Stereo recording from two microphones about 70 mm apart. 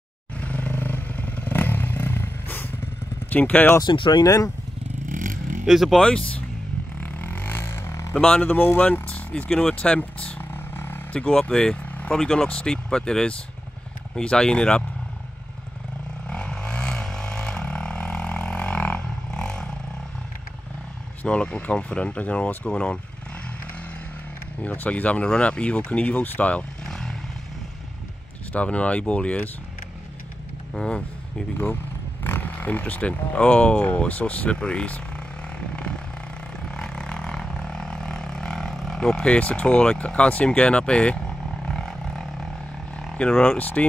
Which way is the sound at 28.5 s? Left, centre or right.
Centre.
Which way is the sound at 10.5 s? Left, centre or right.
Left.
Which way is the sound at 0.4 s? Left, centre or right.
Left.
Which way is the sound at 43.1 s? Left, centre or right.
Centre.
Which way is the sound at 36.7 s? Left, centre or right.
Centre.